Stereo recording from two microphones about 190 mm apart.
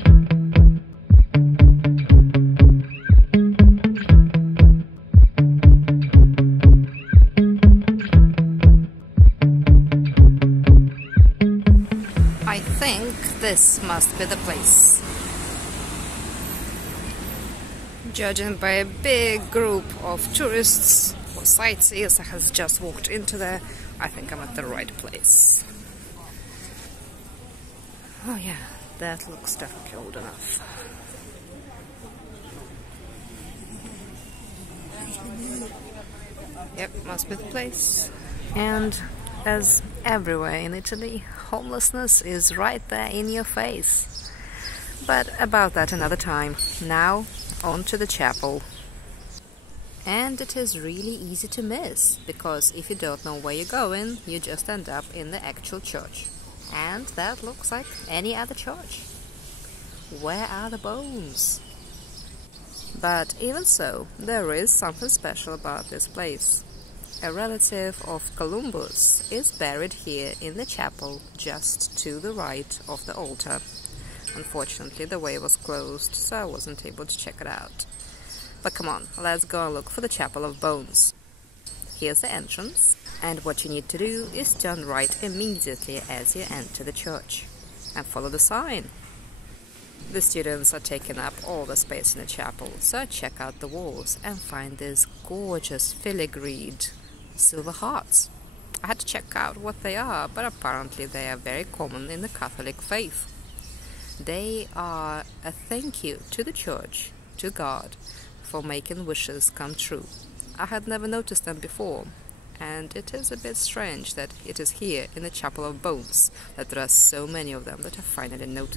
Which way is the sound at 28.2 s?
10° left (ahead or behind).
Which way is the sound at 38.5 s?
15° left (ahead or behind).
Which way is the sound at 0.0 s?
5° right (ahead or behind).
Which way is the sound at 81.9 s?
15° left (ahead or behind).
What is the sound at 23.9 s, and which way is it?
A woman's voice, 10° left (ahead or behind).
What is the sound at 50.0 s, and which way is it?
Speech, 20° left (ahead or behind).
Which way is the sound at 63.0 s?
15° left (ahead or behind).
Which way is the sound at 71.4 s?
15° left (ahead or behind).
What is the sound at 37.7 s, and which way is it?
A woman's voice, 10° right (ahead or behind).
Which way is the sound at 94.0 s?
Centre (ahead or behind).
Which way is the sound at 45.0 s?
15° left (ahead or behind).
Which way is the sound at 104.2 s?
5° left (ahead or behind).